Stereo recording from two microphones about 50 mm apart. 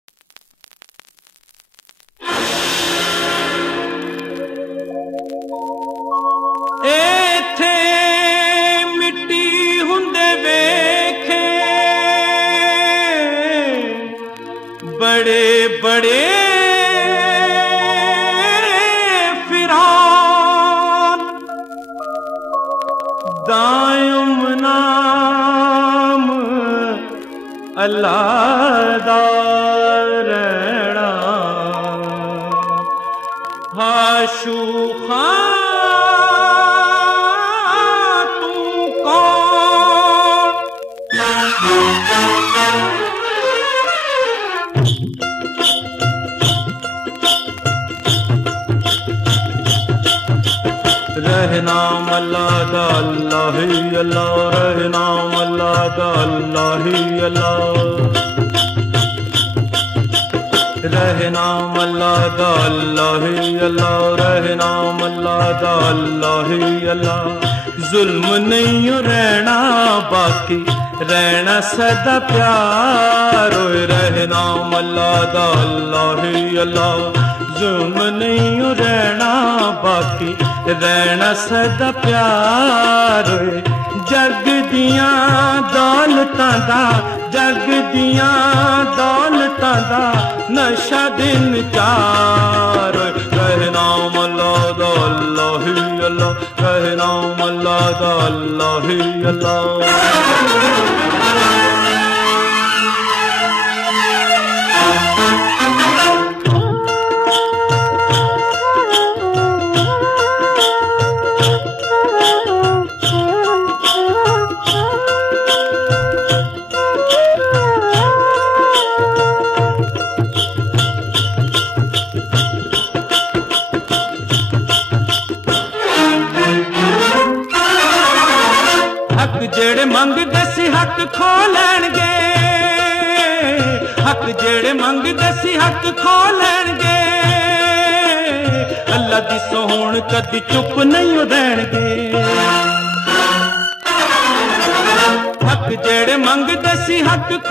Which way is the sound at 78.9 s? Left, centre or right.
Centre.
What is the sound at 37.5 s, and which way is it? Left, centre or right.
Music, centre.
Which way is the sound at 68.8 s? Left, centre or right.
Centre.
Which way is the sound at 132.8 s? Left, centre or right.
Centre.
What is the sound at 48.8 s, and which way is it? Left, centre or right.
Music, centre.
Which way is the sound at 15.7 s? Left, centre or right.
Centre.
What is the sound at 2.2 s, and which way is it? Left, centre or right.
Music, centre.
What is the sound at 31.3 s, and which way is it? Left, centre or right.
Music, centre.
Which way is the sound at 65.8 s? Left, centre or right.
Centre.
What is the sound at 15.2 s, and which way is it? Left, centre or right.
Mantra, centre.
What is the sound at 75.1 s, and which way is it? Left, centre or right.
Music, centre.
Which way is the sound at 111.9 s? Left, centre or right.
Left.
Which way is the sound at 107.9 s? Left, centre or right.
Left.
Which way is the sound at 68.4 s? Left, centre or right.
Left.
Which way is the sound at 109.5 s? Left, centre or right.
Left.